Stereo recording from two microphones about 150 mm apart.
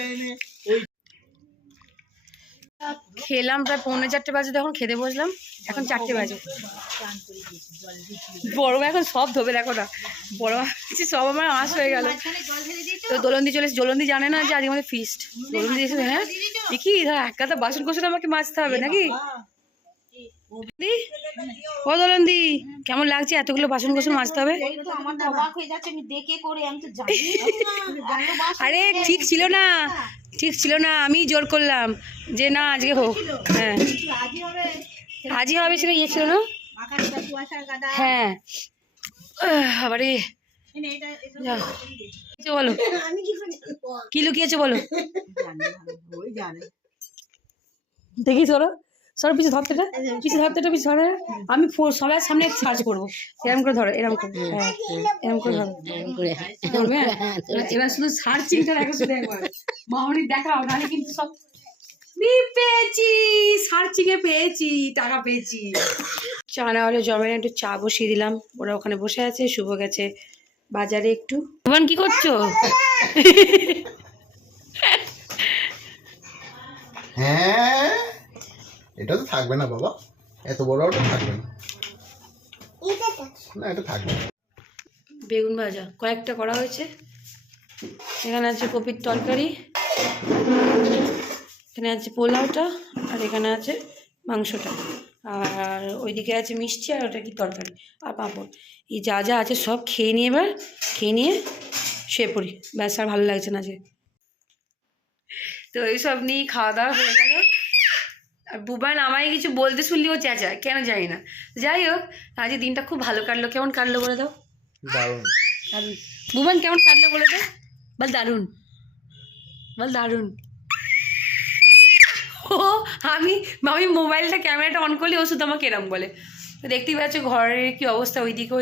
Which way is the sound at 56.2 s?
20° right (ahead or behind).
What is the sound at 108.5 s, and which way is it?
A woman's voice, 20° right (ahead or behind).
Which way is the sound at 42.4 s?
Centre (ahead or behind).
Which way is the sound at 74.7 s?
10° left (ahead or behind).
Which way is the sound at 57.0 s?
20° right (ahead or behind).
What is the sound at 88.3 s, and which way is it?
Speech, centre (ahead or behind).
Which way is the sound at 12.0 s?
70° right (ahead or behind).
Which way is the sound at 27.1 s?
15° right (ahead or behind).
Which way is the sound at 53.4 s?
20° left (ahead or behind).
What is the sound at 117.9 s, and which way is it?
Speech, 45° left (ahead or behind).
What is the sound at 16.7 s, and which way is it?
A woman's voice, 5° right (ahead or behind).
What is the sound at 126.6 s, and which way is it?
A woman's voice, 5° left (ahead or behind).